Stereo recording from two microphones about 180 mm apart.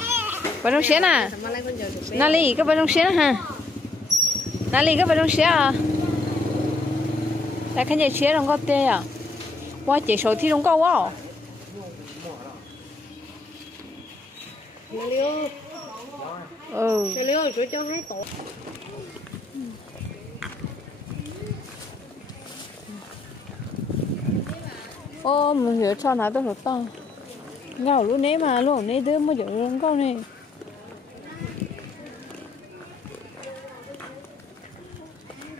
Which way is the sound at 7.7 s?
10° right (ahead or behind).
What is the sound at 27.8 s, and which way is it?
Speech, 35° left (ahead or behind).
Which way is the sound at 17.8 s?
45° left (ahead or behind).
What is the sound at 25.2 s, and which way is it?
Speech, 30° left (ahead or behind).